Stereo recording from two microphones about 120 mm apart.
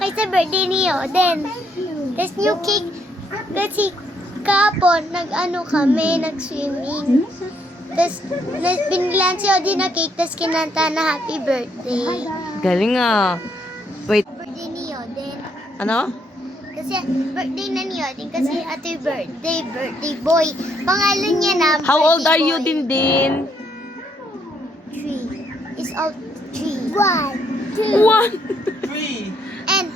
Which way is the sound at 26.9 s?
25° left (ahead or behind).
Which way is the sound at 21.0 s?
5° left (ahead or behind).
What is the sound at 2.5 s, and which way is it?
A child's voice, 30° right (ahead or behind).